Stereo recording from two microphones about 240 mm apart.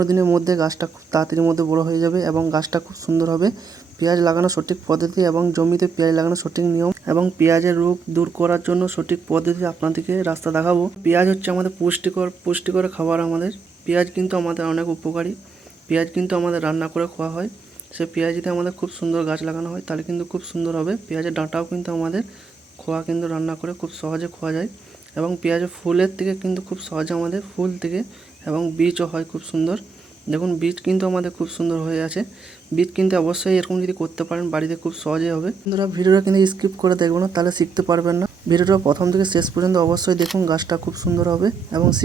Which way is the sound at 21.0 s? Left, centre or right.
Centre.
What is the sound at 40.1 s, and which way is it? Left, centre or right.
Speech, centre.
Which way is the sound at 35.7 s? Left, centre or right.
Centre.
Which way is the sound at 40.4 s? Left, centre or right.
Centre.